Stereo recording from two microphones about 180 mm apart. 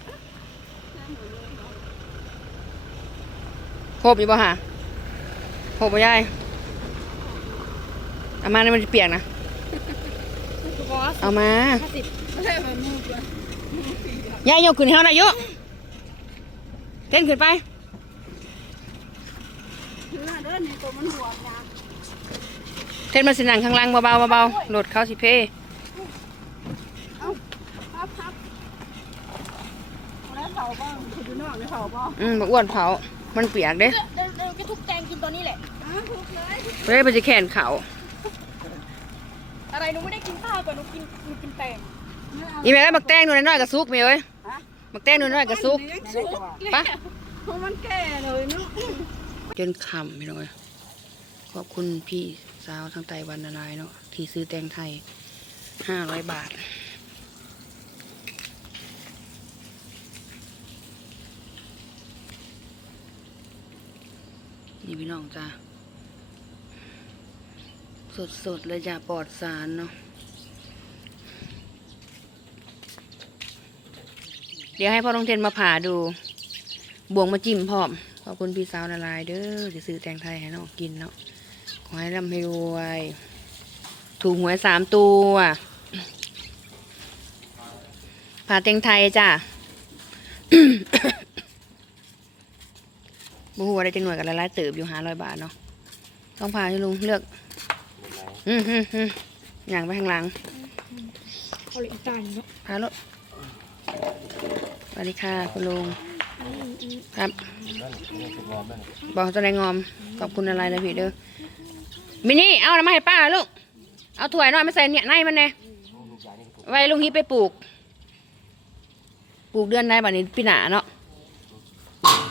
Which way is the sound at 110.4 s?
15° left (ahead or behind).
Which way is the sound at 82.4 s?
5° left (ahead or behind).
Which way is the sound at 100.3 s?
55° left (ahead or behind).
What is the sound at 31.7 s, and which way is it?
Speech, 10° left (ahead or behind).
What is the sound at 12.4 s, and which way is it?
Speech, 75° left (ahead or behind).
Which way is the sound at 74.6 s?
Centre (ahead or behind).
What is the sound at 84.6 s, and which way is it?
Speech, centre (ahead or behind).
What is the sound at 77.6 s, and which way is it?
Speech, 30° left (ahead or behind).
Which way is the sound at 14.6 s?
40° left (ahead or behind).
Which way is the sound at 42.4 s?
15° left (ahead or behind).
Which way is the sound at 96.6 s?
10° left (ahead or behind).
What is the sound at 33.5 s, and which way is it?
Speech, 15° left (ahead or behind).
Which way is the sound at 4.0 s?
20° left (ahead or behind).